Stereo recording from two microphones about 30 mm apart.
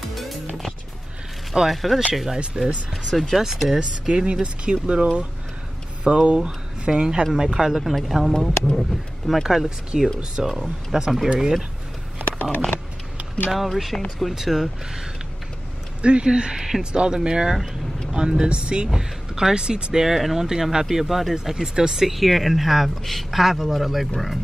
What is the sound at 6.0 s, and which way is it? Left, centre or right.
Speech, right.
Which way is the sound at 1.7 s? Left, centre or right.
Centre.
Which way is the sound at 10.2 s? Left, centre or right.
Right.